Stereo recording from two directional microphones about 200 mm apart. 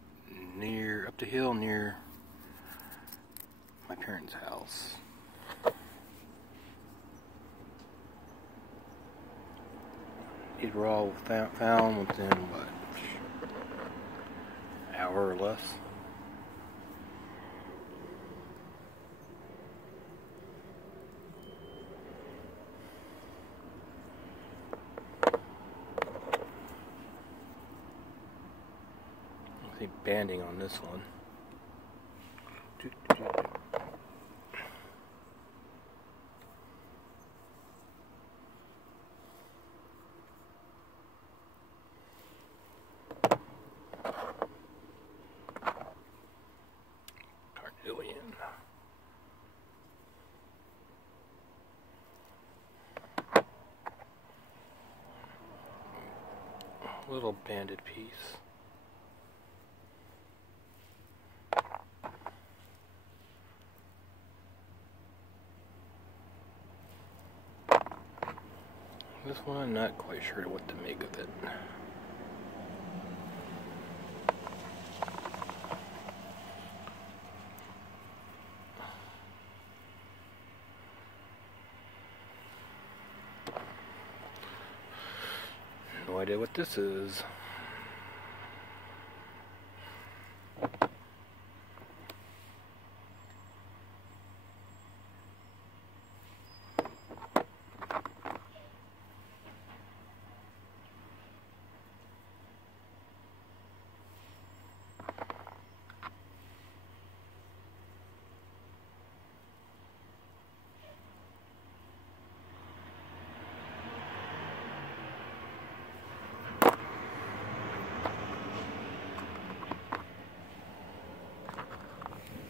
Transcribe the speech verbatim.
near up the hill near my parents' house. These were all found within what, an hour or less. I see banding on this one. Little banded piece. This one I'm not quite sure what to make of it. No idea what this is.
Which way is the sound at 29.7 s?
15° left (ahead or behind).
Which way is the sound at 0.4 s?
10° left (ahead or behind).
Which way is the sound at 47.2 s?
10° left (ahead or behind).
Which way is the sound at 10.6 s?
10° left (ahead or behind).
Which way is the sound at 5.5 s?
20° left (ahead or behind).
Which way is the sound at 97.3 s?
5° left (ahead or behind).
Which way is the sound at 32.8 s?
10° left (ahead or behind).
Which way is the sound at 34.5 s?
10° left (ahead or behind).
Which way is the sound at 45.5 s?
5° left (ahead or behind).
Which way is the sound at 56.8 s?
10° left (ahead or behind).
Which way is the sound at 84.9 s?
10° left (ahead or behind).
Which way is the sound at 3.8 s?
15° left (ahead or behind).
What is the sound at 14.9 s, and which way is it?
Speech, 10° left (ahead or behind).